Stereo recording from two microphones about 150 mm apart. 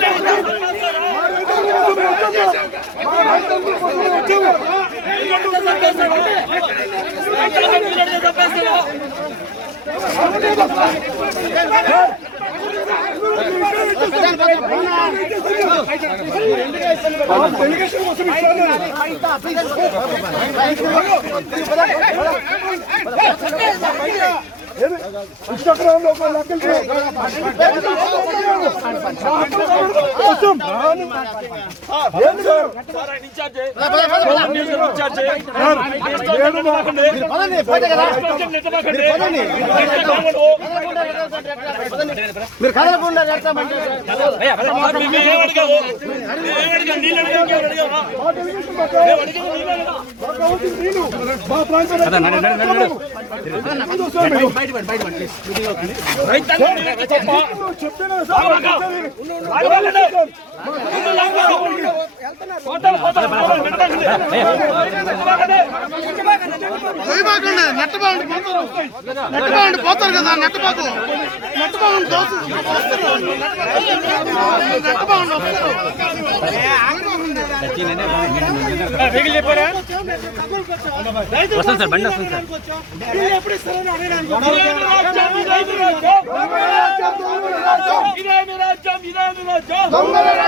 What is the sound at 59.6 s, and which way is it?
Speech, 30° right (ahead or behind).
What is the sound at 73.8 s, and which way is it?
Speech, 75° right (ahead or behind).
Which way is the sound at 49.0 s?
70° right (ahead or behind).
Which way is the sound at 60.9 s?
65° right (ahead or behind).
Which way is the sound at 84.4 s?
45° right (ahead or behind).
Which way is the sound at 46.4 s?
90° right.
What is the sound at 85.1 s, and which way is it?
Speech, 35° right (ahead or behind).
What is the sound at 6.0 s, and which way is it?
Speech, 90° right.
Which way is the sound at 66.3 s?
85° right.